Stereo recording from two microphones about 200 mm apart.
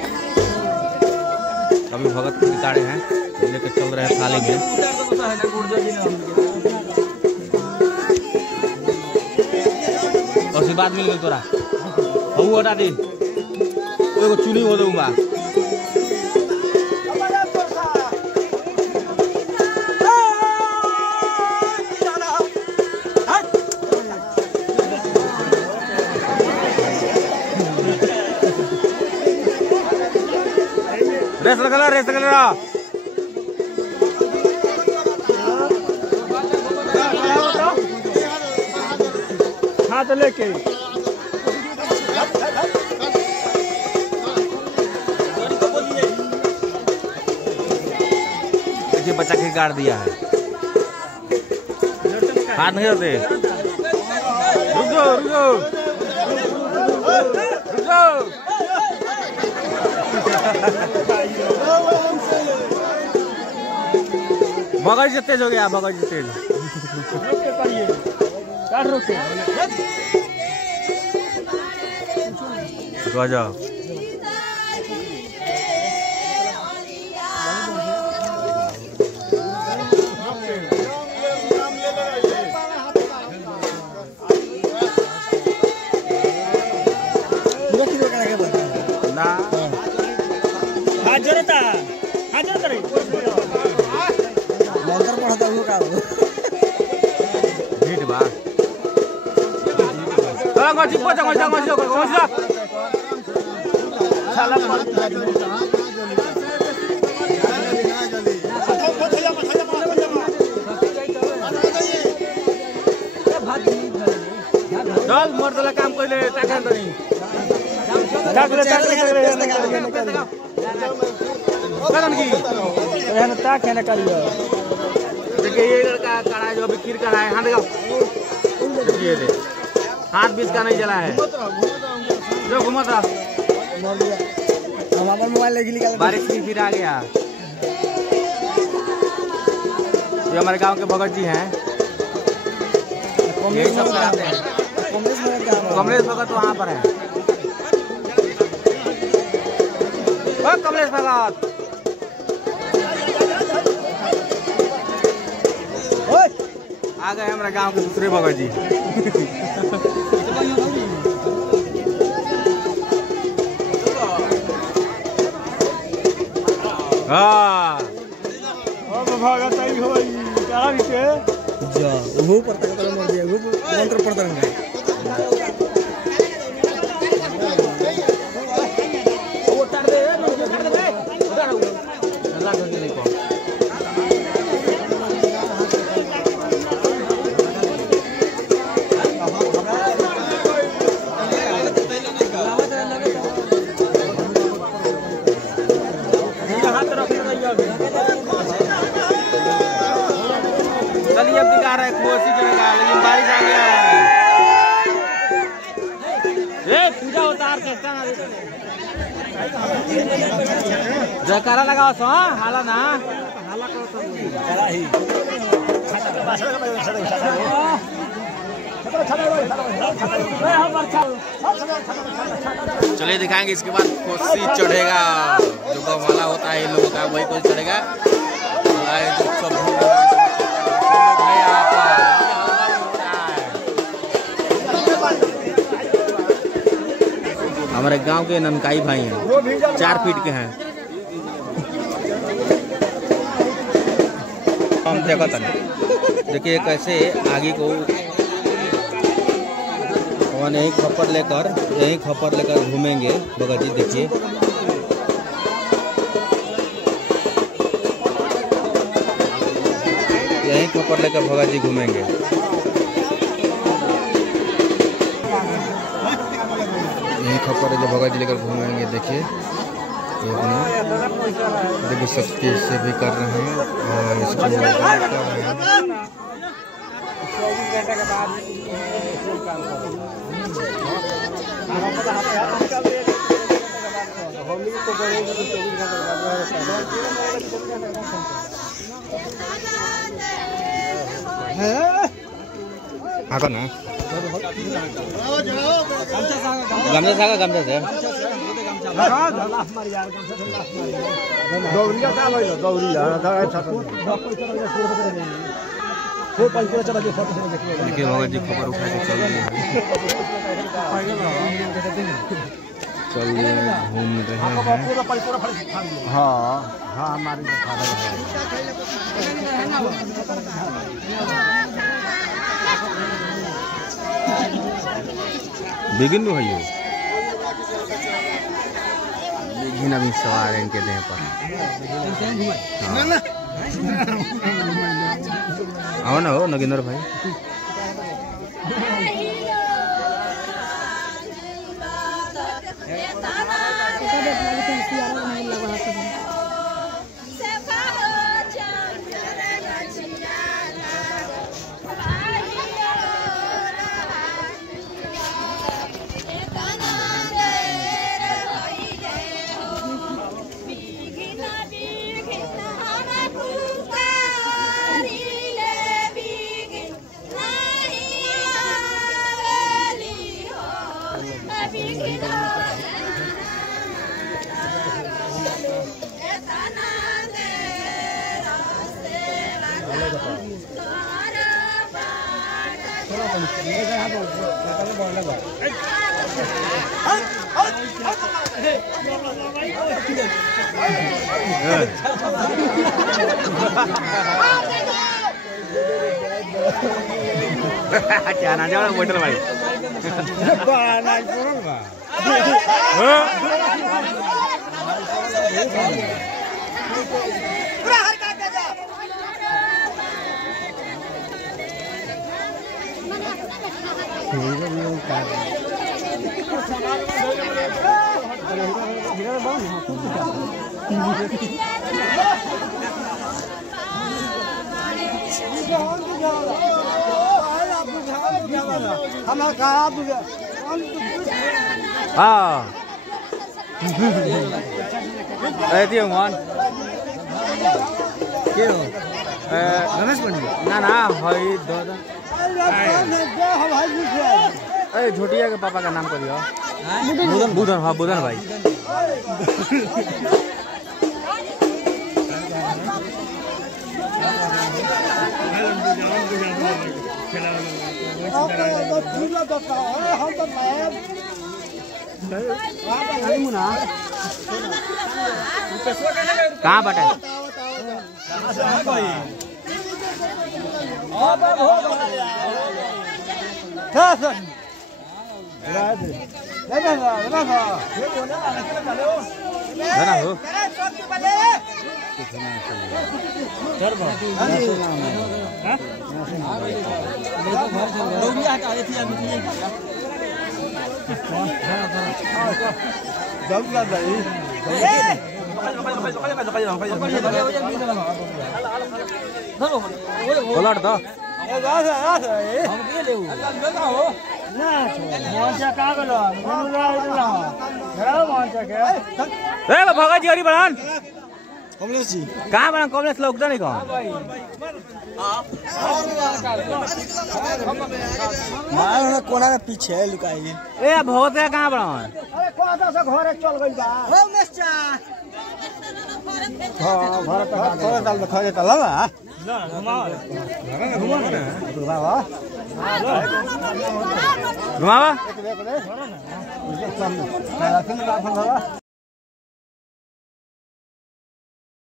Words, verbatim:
अभी भगत निकाले हैं लेके चल रहे हैं थाली में। आशीर्वाद मिल गई तोरा हऊ हटा दे एगो चुनी हो दूंगा। रेस लगा रेस लगा हाथ लेके बच्चा के गाड़ दिया है हाथ नहीं होते। रुको रुको रुको मगज से तेज हो गया मगज से तेज गजब। चल मर्दला काम कइले ताकन तनी ताकले ताकले करन की रहन ताक है न करियो। देखिए ये लड़का कड़ा जो अभी खीर करा है हाथ लगाओ। देखिए दे हाथ बीच का नहीं जला है जो घुमा था हम अपन मोबाइल लेके निकाल बारिश की फिर आ गया। ये हमारे गांव के भगत जी हैं यही सब कराते हैं। कमलेश भगत वहाँ पर है। ओ कमलेश भगत आ गए हमारे गांव के दूसरे भगत जी। हाँ भगत आई हो जा वो पड़ता है तो मर दिया वो मंत्र पड़ता है। वो उतार दे उतार दे उतार अल्लाह को नहीं को हाथ रख चलिए अब दिखा रहा है खोसी चलेगा लेकिन बारिश आ गया है। ये पूजा उतार सकता ना जयकारा लगाओ सो हाला ना हाला करो ही चलिए दिखाएंगे। इसके बाद खोसी चढ़ेगा जो गौमाला होता है इन लोगों का वही कोई चढ़ेगा। हमारे गांव के ननकाई भाई हैं चार फीट के हैं। हम देखा देखिए कैसे आगे को यही खप्पर लेकर यही खप्पर लेकर घूमेंगे भगत जी। देखिए यही खप्पर लेकर भगत जी घूमेंगे। यही खप्पर जो भगत जी लेकर घूमेंगे। देखिए देखिए सब से भी कर रहे हैं और इसको कर रहे हैं। चौबीस घंटे के बाद काम होली तो चौबीस घंटे हाँ ना गमजा सागा गमजा से दौरिया का भाई दौरिया दागा छातो वो पंचर चला के फोटो से देखिए देखिए बाबा जी खबर उठा के चल रहे चल रहे घूम रहे हैं हाँ हाँ हमारे बेगिन है ये बेगिन अभी सवार है इनके देह पर आओ ना हो नगेंद्र भाई Jangan aja orang bodoh lagi. Bahan kurang lah. Ah, eh dia mon, kyo, eh, Ganesh bani, ना ना भाई दो दो, eh छोटिया के पापा का नाम करियो, बुधन बुधन हाँ बुधन भाई, कहाँ बटे? Kolar dah. Eh, भागा जी अरी बड़ान। कमलेश जी। कहाँ बना कमलेश लोग तो नहीं कौन? मार कोना में पीछे लुकाई। ए बहुत है कहाँ बड़ान? अरे कौन सा घर है चल गई बा? कमलेश चा। हाँ घर तो थोड़ा साल में खा जाता लगा? ना घुमावा। घुमावा ना? घुमावा? घुमावा?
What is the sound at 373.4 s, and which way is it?
Music, 50° left (ahead or behind).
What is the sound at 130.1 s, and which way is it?
Speech, 5° left (ahead or behind).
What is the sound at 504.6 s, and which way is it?
Speech, 45° left (ahead or behind).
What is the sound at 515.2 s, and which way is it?
Speech, 10° right (ahead or behind).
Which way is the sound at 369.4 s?
Centre (ahead or behind).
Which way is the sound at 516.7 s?
Centre (ahead or behind).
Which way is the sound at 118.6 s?
50° right (ahead or behind).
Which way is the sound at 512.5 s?
5° left (ahead or behind).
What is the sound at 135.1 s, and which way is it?
Music, 45° right (ahead or behind).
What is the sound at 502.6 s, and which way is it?
Speech, 15° right (ahead or behind).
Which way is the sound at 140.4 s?
5° right (ahead or behind).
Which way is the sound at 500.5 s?
15° left (ahead or behind).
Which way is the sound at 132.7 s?
5° left (ahead or behind).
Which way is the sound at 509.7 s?
Centre (ahead or behind).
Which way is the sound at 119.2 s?
40° right (ahead or behind).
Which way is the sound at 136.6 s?
5° left (ahead or behind).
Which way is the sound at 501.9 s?
5° left (ahead or behind).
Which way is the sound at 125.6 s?
Centre (ahead or behind).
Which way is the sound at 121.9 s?
5° left (ahead or behind).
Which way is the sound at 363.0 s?
35° left (ahead or behind).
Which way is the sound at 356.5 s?
20° left (ahead or behind).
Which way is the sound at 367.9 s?
5° left (ahead or behind).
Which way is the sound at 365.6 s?
5° left (ahead or behind).